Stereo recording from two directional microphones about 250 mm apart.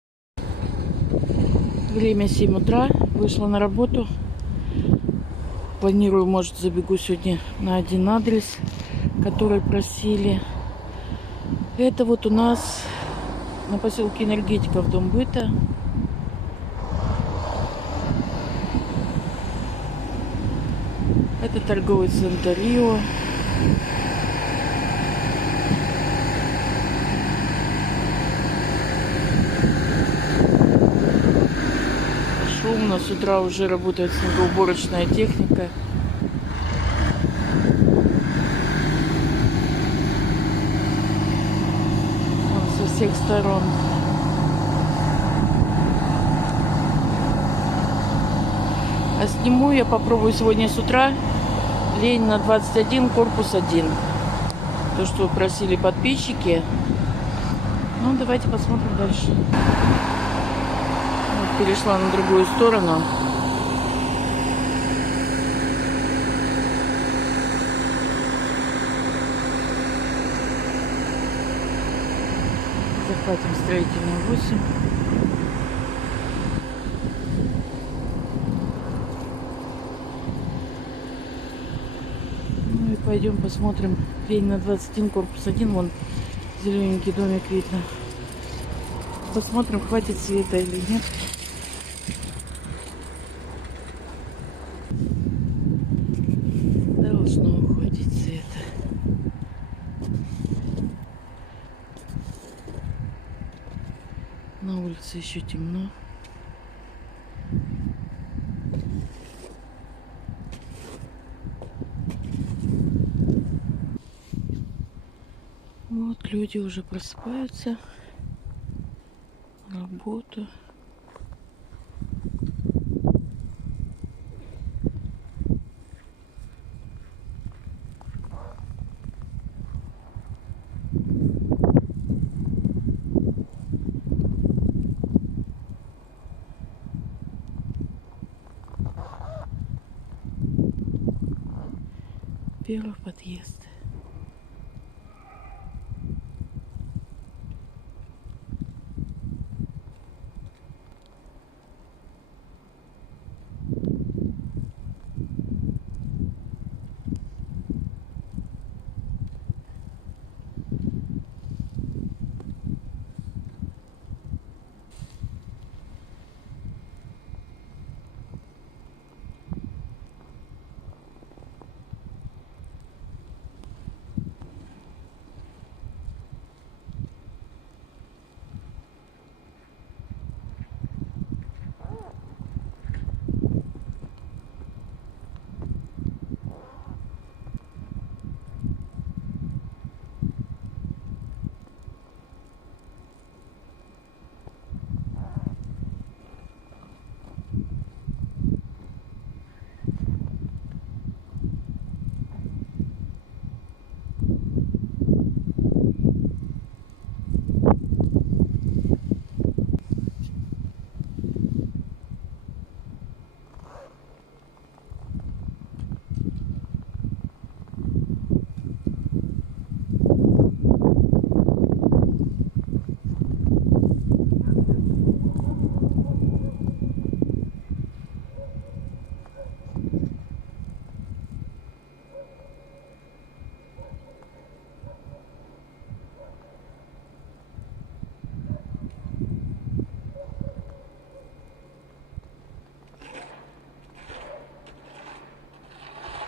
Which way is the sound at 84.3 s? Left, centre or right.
Centre.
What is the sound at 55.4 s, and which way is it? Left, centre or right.
Speech, centre.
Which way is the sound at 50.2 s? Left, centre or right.
Centre.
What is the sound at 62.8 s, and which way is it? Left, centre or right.
Speech, centre.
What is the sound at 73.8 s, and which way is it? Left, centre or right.
Speech, right.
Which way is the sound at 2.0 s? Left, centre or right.
Centre.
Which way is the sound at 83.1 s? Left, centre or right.
Centre.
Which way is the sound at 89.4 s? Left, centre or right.
Centre.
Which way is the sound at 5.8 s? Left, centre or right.
Centre.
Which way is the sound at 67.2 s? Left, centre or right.
Right.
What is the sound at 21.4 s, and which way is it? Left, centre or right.
Vehicle, centre.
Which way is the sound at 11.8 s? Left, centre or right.
Centre.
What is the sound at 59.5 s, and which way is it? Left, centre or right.
Speech, centre.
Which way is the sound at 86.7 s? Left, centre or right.
Centre.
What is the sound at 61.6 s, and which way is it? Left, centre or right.
Speech, centre.